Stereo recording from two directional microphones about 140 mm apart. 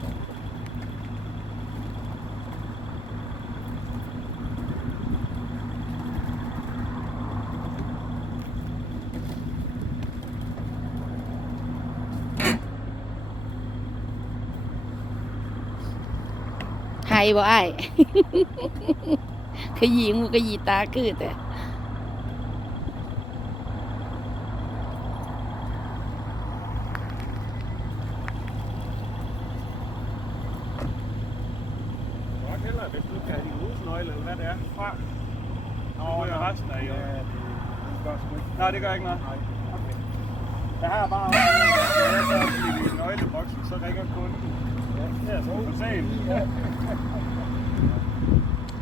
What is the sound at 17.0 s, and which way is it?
Speech, centre (ahead or behind).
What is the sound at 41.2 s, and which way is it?
Speech, 10° left (ahead or behind).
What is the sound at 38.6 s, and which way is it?
Speech, 15° left (ahead or behind).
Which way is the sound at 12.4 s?
15° left (ahead or behind).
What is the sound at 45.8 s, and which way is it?
Speech, 10° left (ahead or behind).